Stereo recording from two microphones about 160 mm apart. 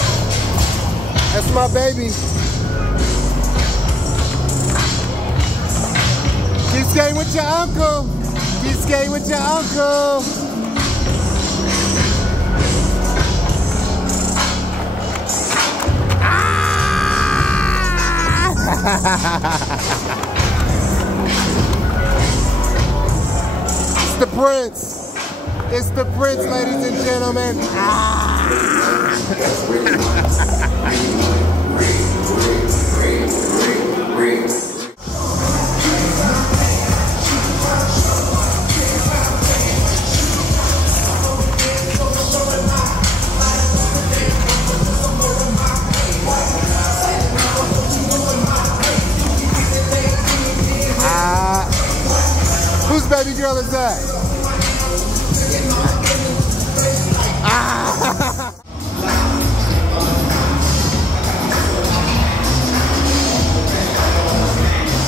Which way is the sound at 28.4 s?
45° left (ahead or behind).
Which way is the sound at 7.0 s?
5° right (ahead or behind).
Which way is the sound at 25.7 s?
10° left (ahead or behind).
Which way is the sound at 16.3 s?
10° left (ahead or behind).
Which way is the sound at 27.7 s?
20° left (ahead or behind).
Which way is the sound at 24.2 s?
Centre (ahead or behind).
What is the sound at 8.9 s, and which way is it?
Music, 5° left (ahead or behind).